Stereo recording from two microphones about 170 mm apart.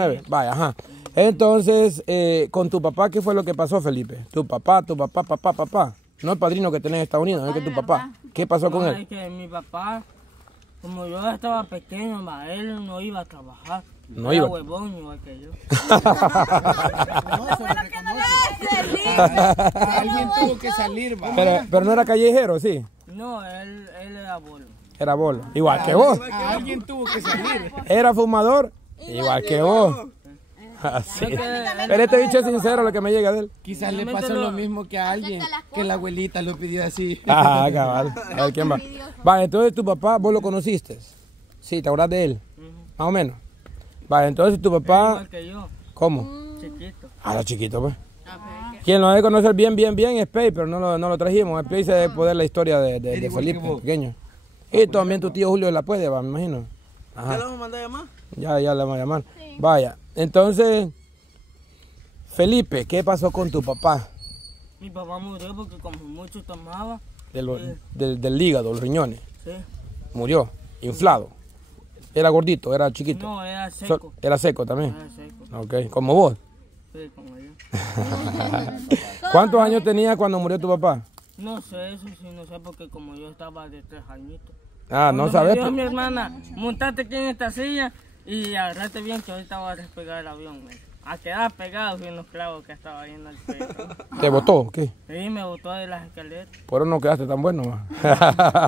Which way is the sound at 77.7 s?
15° right (ahead or behind).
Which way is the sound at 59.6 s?
15° right (ahead or behind).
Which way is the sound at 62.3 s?
15° right (ahead or behind).